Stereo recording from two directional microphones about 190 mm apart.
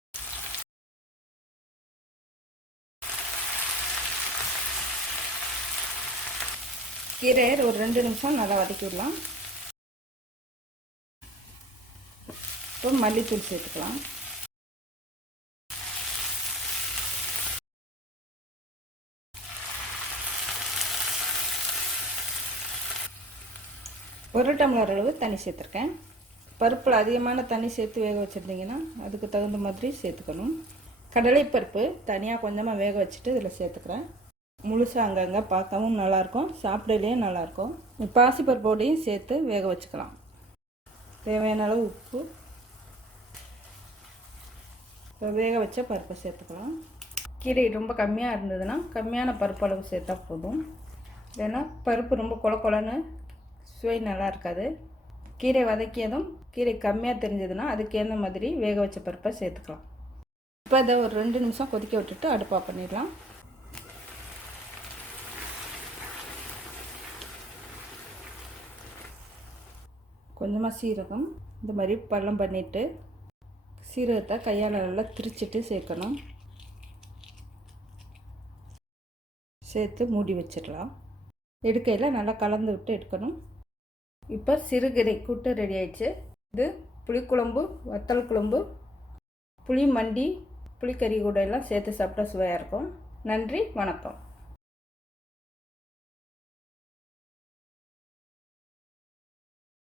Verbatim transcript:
கீரையை ஒரு ரெண்டு நிமிஷம் நல்லா வதக்கி விடலாம். இப்போ மல்லித்தூள் சேர்த்துக்கலாம். ஒரு டம்ளர் அளவு தண்ணி சேர்த்துருக்கேன். பருப்பில் அதிகமான தண்ணி சேர்த்து வேக வச்சுருந்தீங்கன்னா அதுக்கு தகுந்த மாதிரி சேர்த்துக்கணும். கடலைப்பருப்பு தனியாக கொஞ்சமாக வேக வச்சுட்டு இதில் சேர்த்துக்கிறேன். முழுசாக அங்கங்கே பார்க்கவும் நல்லாயிருக்கும், சாப்பிடலையே நல்லாயிருக்கும். பாசிப்பருப்போடையும் சேர்த்து வேக வச்சுக்கலாம். தேவையான அளவு உப்பு, வேக வச்ச பருப்பை சேர்த்துக்கலாம். கீரை ரொம்ப கம்மியாக இருந்ததுன்னா கம்மியான பருப்பு அளவு சேர்த்தா போதும். இல்லைன்னா பருப்பு ரொம்ப கொல கொலன்னு சுவை நல்லா இருக்காது. கீரை வதக்கியதும் கீரை கம்மியாக தெரிஞ்சதுன்னா அதுக்கேற்ற மாதிரி வேக வச்ச பருப்பை சேர்த்துக்கலாம். இப்போ அதை ஒரு ரெண்டு நிமிஷம் கொதிக்க விட்டுட்டு அடுப்பாக பண்ணிடலாம். கொஞ்சமாக சீரகம் இந்த மாதிரி பள்ளம் பண்ணிவிட்டு சீரகத்தை கையால் நல்லா திரிச்சிட்டு சேர்க்கணும். சேர்த்து மூடி வச்சிடலாம். எடுக்கையில் நல்லா கலந்து விட்டு எடுக்கணும். இப்போ சிறுகீரை கூட்டு ரெடி ஆயிடுச்சு. இது புளிக்குழம்பு, வத்தல் குழம்பு, புளி மண்டி, புளிக்கறி கூட எல்லாம் சேர்த்து சாப்பிட்டா சுவையாக இருக்கும். நன்றி, வணக்கம்.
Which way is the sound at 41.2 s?
30° right (ahead or behind).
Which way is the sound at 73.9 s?
35° right (ahead or behind).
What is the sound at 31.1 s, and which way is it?
A woman's voice, 40° right (ahead or behind).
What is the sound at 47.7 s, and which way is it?
A woman's voice, 5° left (ahead or behind).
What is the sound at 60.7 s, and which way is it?
Speech, 35° right (ahead or behind).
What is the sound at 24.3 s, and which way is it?
A woman's voice, 40° right (ahead or behind).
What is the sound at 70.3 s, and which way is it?
Speech, 35° right (ahead or behind).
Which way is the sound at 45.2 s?
40° right (ahead or behind).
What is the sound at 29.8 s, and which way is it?
A woman's voice, 40° right (ahead or behind).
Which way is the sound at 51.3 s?
Centre (ahead or behind).